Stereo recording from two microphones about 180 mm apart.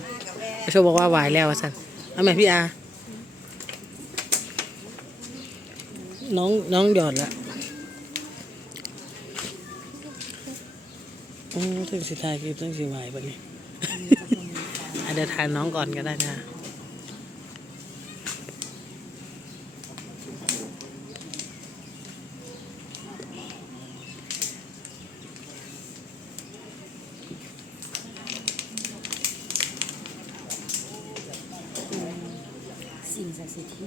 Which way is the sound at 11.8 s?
30° right (ahead or behind).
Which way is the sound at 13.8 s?
25° right (ahead or behind).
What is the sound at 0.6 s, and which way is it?
Speech, 15° right (ahead or behind).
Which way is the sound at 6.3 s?
35° right (ahead or behind).